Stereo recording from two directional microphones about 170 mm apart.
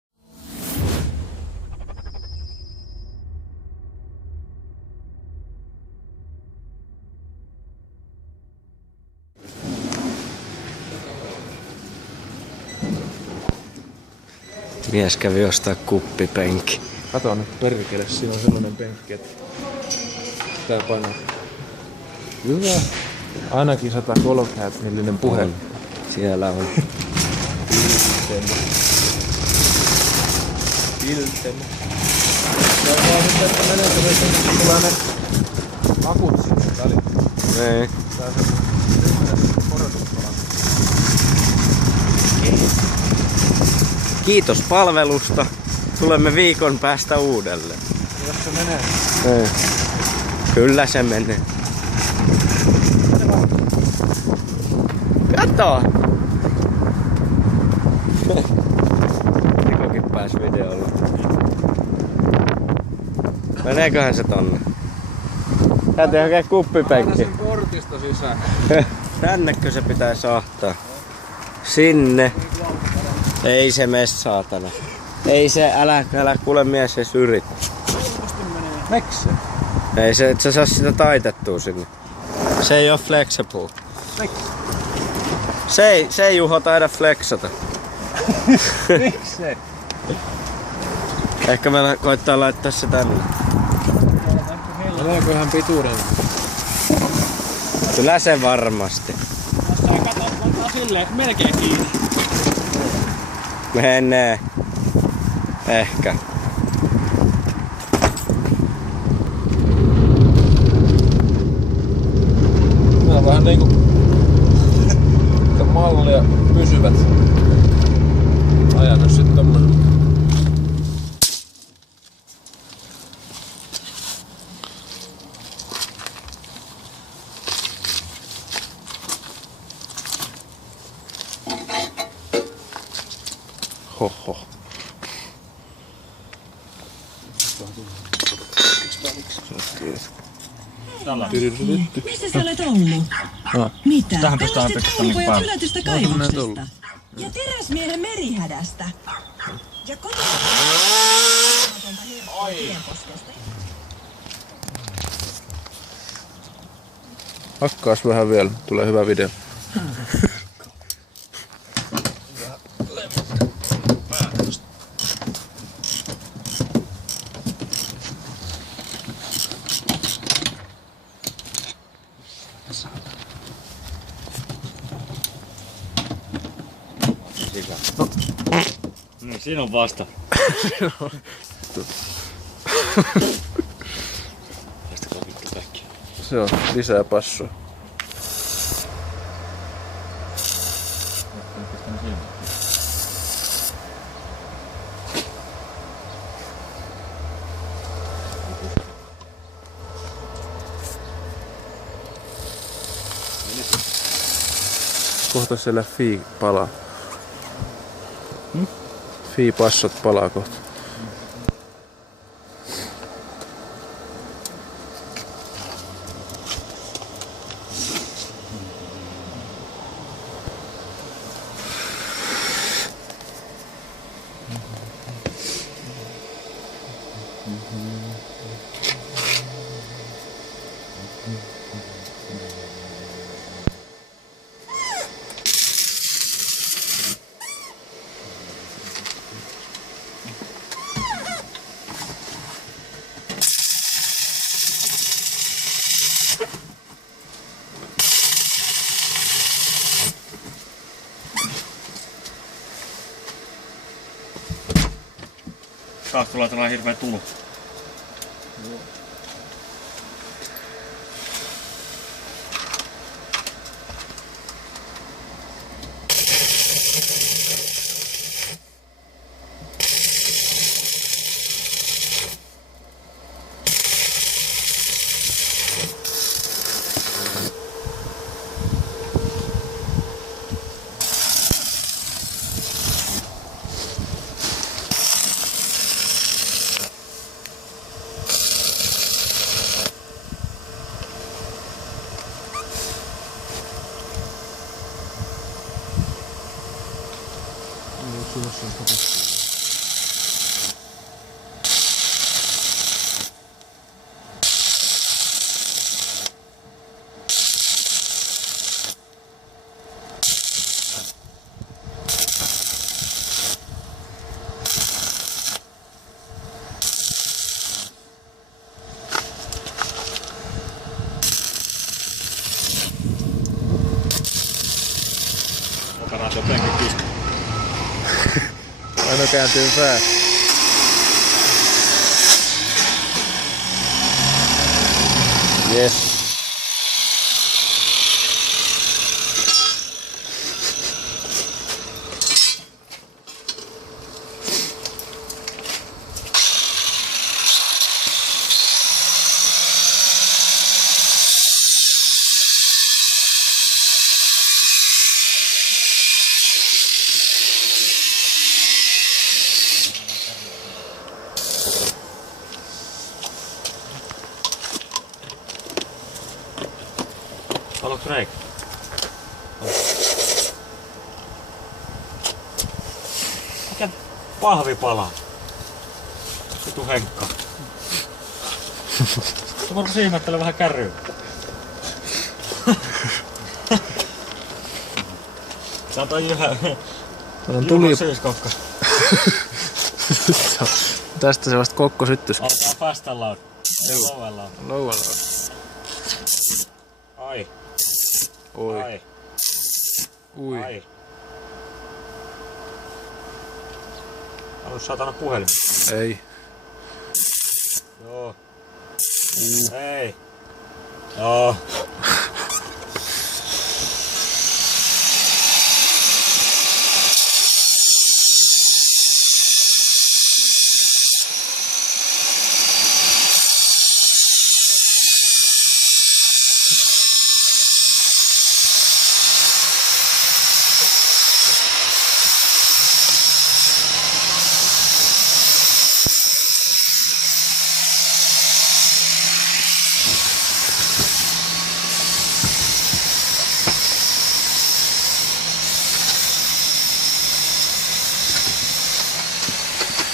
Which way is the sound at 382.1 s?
10° left (ahead or behind).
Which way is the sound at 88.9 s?
20° left (ahead or behind).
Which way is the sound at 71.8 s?
15° left (ahead or behind).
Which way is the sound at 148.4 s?
25° right (ahead or behind).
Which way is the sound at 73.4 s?
30° left (ahead or behind).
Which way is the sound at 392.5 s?
Centre (ahead or behind).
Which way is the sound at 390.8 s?
30° left (ahead or behind).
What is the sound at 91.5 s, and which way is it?
Speech, 25° left (ahead or behind).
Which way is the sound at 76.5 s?
20° left (ahead or behind).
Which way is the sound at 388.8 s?
10° left (ahead or behind).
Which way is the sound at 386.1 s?
15° right (ahead or behind).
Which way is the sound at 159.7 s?
15° left (ahead or behind).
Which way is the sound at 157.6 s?
10° left (ahead or behind).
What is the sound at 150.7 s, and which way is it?
Chainsaw, centre (ahead or behind).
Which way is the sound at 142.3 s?
5° right (ahead or behind).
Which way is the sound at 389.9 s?
25° left (ahead or behind).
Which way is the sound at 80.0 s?
10° left (ahead or behind).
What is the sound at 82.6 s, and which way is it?
Speech, 30° left (ahead or behind).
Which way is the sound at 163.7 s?
10° left (ahead or behind).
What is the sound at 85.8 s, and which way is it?
Speech, 20° left (ahead or behind).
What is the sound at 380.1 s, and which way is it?
Speech, centre (ahead or behind).